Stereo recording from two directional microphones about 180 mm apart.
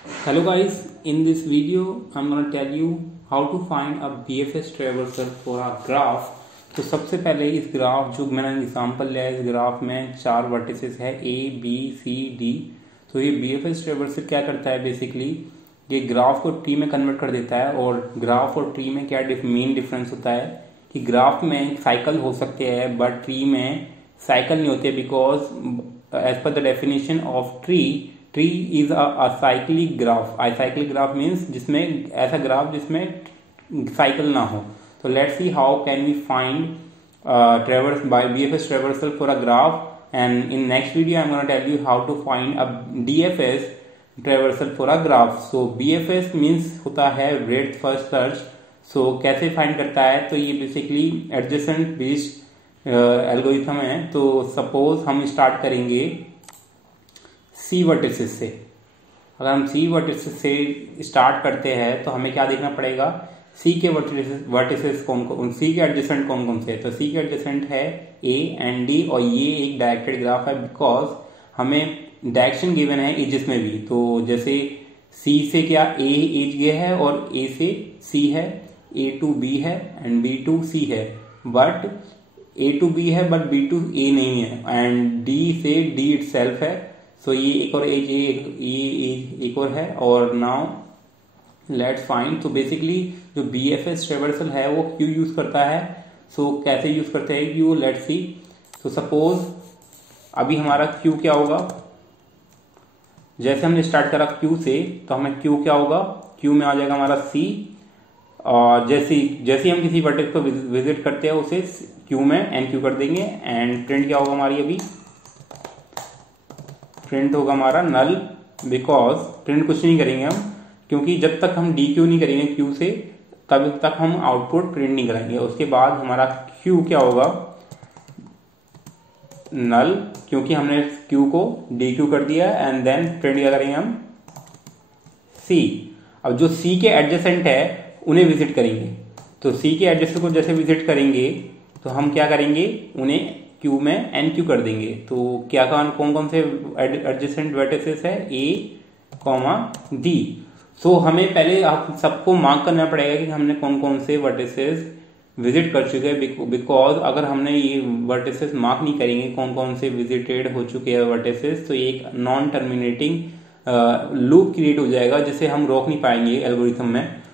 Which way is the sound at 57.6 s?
20° left (ahead or behind).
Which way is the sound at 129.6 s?
10° left (ahead or behind).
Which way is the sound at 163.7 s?
5° left (ahead or behind).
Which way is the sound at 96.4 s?
20° left (ahead or behind).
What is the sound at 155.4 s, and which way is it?
Speech, 15° left (ahead or behind).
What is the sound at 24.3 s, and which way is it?
Speech, 15° left (ahead or behind).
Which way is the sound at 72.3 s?
20° left (ahead or behind).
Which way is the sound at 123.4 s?
5° left (ahead or behind).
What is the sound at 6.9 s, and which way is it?
A man's voice, 20° left (ahead or behind).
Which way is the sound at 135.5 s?
5° left (ahead or behind).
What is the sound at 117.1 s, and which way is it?
A man's voice, 10° left (ahead or behind).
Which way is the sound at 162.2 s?
10° left (ahead or behind).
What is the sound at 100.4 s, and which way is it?
A man's voice, 10° left (ahead or behind).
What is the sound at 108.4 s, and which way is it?
A man's voice, 10° left (ahead or behind).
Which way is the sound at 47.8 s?
20° left (ahead or behind).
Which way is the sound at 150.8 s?
10° left (ahead or behind).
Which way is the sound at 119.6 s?
10° left (ahead or behind).